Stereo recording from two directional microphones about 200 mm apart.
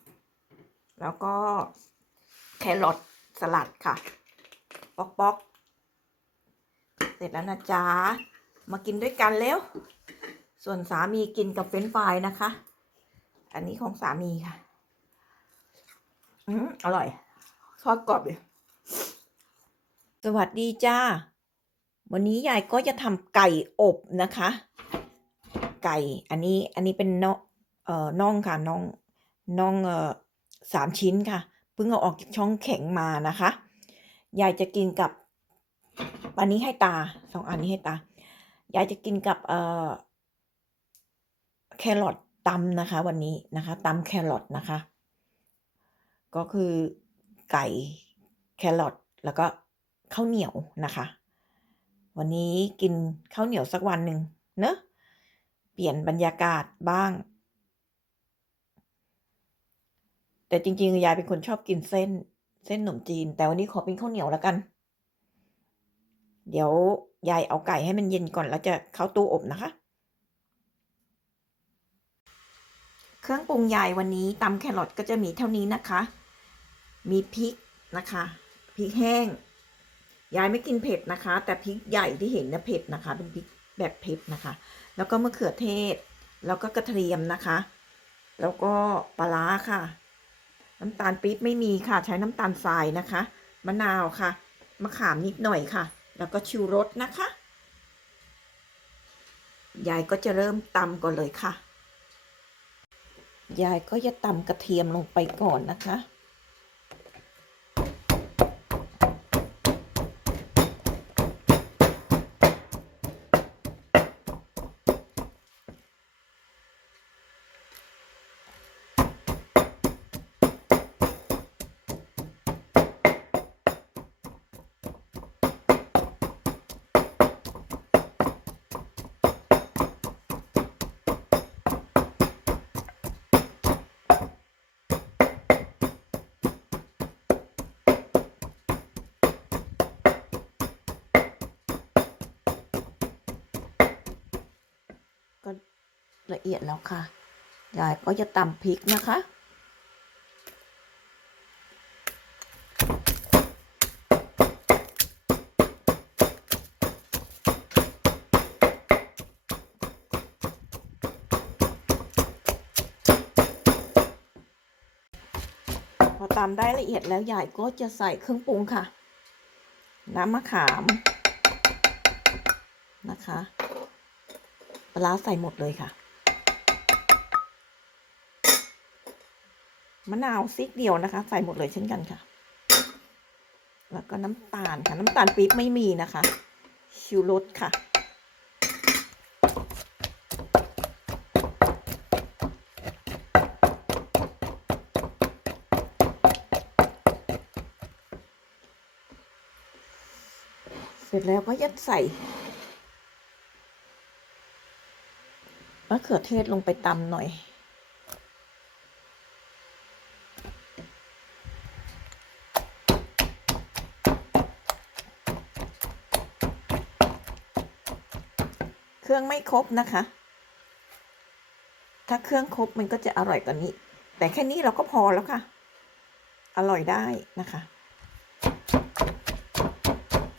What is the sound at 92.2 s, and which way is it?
A woman's voice, 5° right (ahead or behind).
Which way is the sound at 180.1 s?
10° left (ahead or behind).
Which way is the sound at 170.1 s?
10° left (ahead or behind).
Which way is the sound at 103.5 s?
40° left (ahead or behind).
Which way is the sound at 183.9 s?
10° left (ahead or behind).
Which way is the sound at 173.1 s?
20° left (ahead or behind).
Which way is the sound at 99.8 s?
Centre (ahead or behind).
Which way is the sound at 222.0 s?
15° left (ahead or behind).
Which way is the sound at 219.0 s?
20° left (ahead or behind).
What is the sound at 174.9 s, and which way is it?
A woman's voice, 15° left (ahead or behind).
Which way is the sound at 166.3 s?
10° left (ahead or behind).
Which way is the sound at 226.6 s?
15° left (ahead or behind).